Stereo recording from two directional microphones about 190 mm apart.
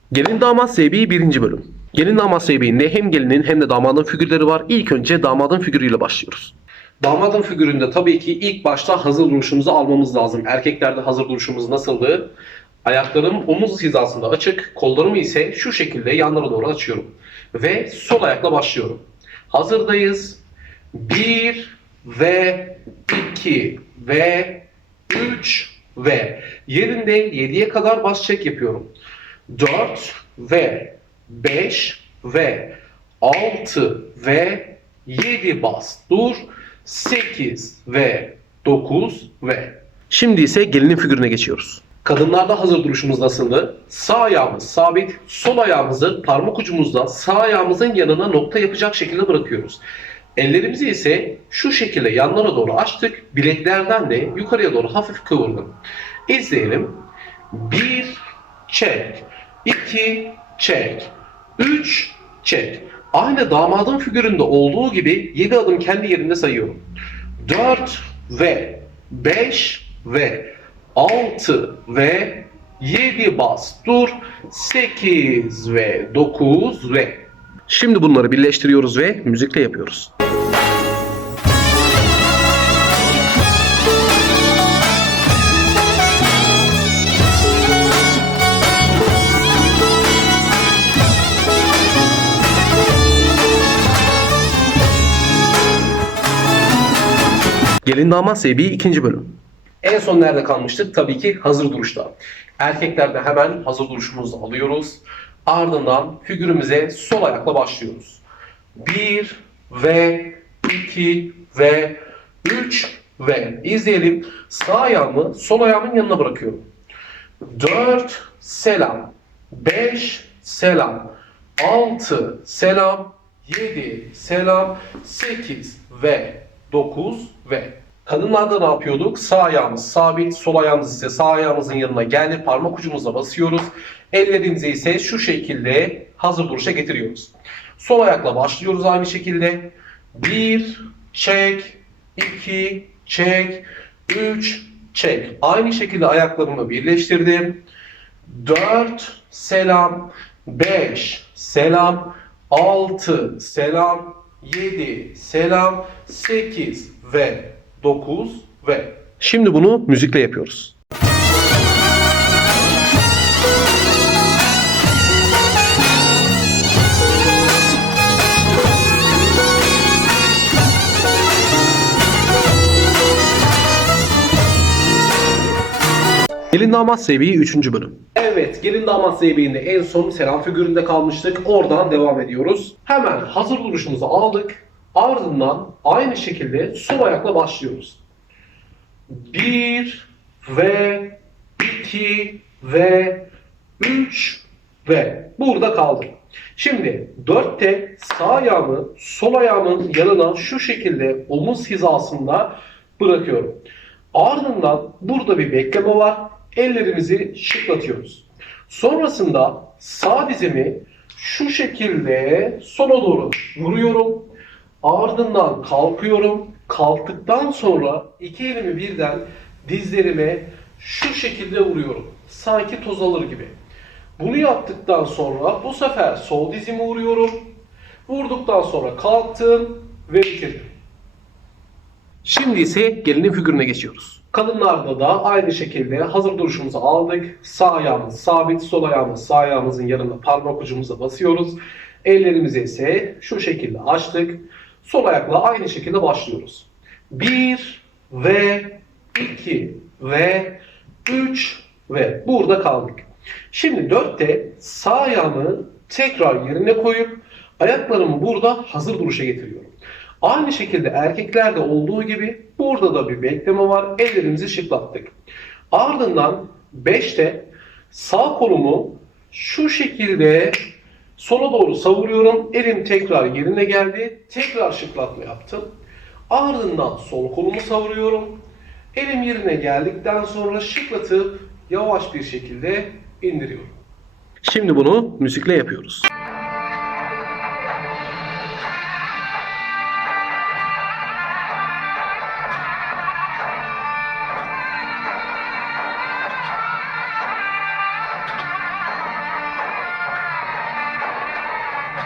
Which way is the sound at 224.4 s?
Centre (ahead or behind).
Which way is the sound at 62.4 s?
15° left (ahead or behind).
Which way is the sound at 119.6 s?
15° left (ahead or behind).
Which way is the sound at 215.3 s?
Centre (ahead or behind).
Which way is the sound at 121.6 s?
15° left (ahead or behind).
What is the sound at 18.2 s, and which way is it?
A man's voice, 15° left (ahead or behind).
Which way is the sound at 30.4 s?
Centre (ahead or behind).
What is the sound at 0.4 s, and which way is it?
A man's voice, 10° left (ahead or behind).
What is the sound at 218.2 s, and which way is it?
Speech, 15° left (ahead or behind).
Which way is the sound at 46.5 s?
15° left (ahead or behind).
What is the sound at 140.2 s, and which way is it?
Speech, 10° left (ahead or behind).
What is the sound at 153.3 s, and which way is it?
Speech, 10° left (ahead or behind).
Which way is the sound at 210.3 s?
Centre (ahead or behind).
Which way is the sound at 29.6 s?
15° left (ahead or behind).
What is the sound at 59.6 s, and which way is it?
Speech, 15° left (ahead or behind).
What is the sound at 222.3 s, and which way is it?
Speech, 15° left (ahead or behind).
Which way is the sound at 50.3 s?
15° left (ahead or behind).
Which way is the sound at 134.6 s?
10° left (ahead or behind).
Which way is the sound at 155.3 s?
10° left (ahead or behind).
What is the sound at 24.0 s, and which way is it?
Speech, 10° left (ahead or behind).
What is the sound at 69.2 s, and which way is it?
Speech, 15° left (ahead or behind).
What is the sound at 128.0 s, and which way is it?
Speech, 10° left (ahead or behind).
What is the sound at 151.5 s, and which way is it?
Speech, 10° left (ahead or behind).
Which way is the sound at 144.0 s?
10° left (ahead or behind).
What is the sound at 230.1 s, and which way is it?
Speech, centre (ahead or behind).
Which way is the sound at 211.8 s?
Centre (ahead or behind).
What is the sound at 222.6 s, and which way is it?
Speech, centre (ahead or behind).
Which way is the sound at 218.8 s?
Centre (ahead or behind).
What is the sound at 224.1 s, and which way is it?
Speech, 15° left (ahead or behind).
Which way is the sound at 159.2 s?
5° left (ahead or behind).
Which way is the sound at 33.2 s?
15° left (ahead or behind).